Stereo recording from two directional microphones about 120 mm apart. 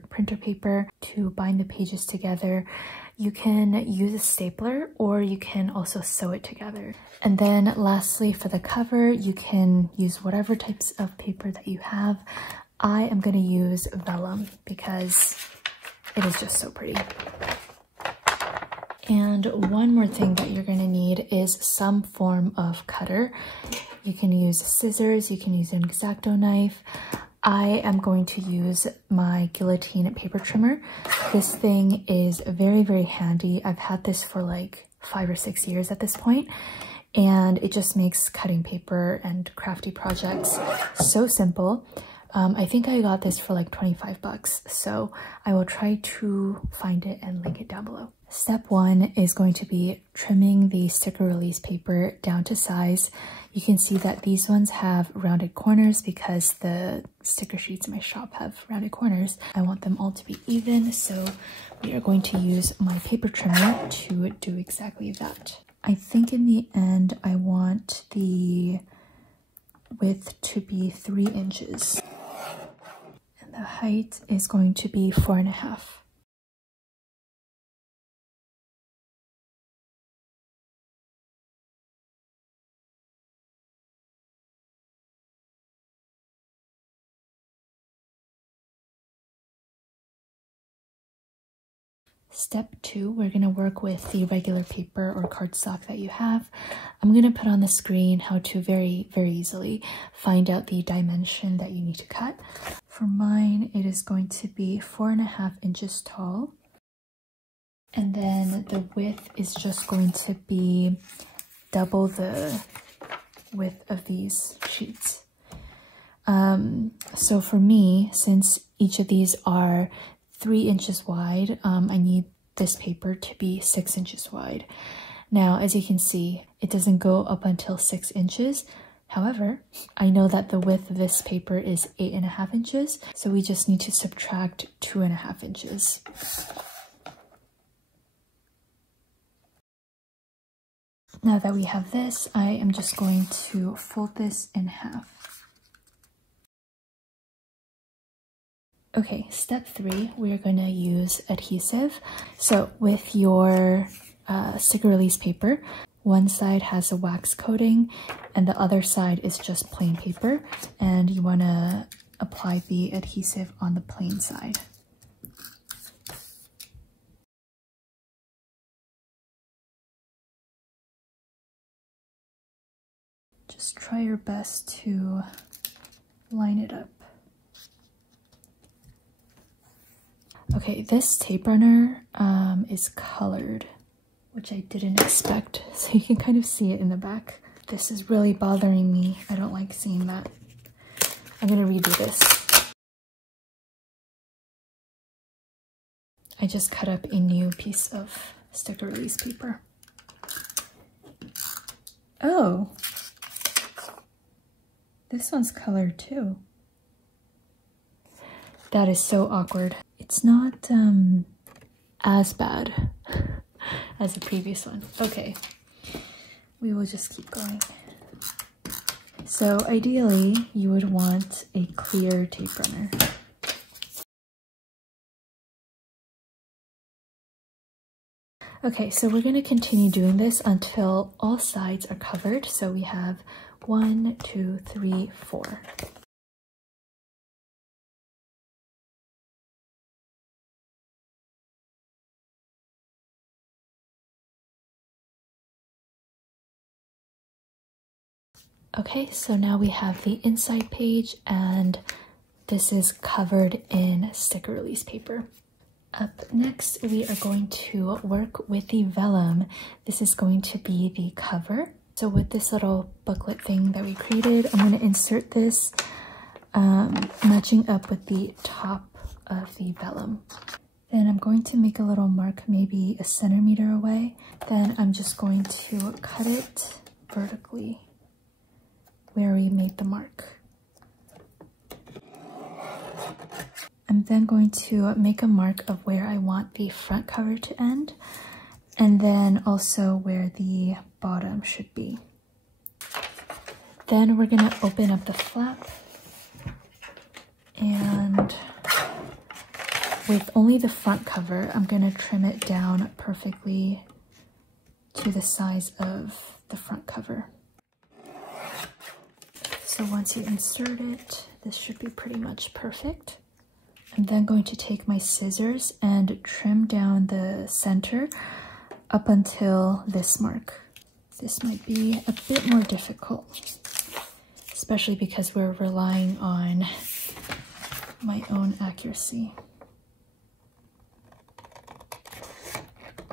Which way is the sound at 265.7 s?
30° right (ahead or behind).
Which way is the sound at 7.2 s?
30° right (ahead or behind).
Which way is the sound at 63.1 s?
40° right (ahead or behind).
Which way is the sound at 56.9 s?
30° right (ahead or behind).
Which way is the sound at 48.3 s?
35° right (ahead or behind).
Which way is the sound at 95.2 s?
35° right (ahead or behind).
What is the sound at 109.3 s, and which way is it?
Speech, 40° right (ahead or behind).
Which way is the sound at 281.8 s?
35° right (ahead or behind).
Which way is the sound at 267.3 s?
35° right (ahead or behind).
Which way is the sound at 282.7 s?
35° right (ahead or behind).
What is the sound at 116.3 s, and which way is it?
Speech, 30° right (ahead or behind).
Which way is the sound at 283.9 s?
30° right (ahead or behind).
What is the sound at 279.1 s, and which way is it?
Speech, 30° right (ahead or behind).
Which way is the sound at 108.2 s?
65° right (ahead or behind).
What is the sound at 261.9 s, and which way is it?
Speech, 40° right (ahead or behind).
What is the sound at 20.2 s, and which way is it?
A woman's voice, 35° right (ahead or behind).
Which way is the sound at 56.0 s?
15° right (ahead or behind).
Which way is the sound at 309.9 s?
35° right (ahead or behind).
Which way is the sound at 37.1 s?
35° right (ahead or behind).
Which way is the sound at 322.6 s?
35° right (ahead or behind).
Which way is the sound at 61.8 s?
45° right (ahead or behind).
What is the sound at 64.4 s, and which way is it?
Speech, 60° right (ahead or behind).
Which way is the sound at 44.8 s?
25° right (ahead or behind).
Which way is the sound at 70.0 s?
35° right (ahead or behind).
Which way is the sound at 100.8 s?
35° right (ahead or behind).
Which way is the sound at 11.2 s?
20° right (ahead or behind).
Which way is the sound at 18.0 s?
5° right (ahead or behind).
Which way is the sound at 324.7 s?
45° right (ahead or behind).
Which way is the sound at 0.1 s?
30° right (ahead or behind).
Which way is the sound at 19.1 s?
60° right (ahead or behind).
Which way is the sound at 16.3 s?
30° right (ahead or behind).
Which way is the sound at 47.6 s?
25° right (ahead or behind).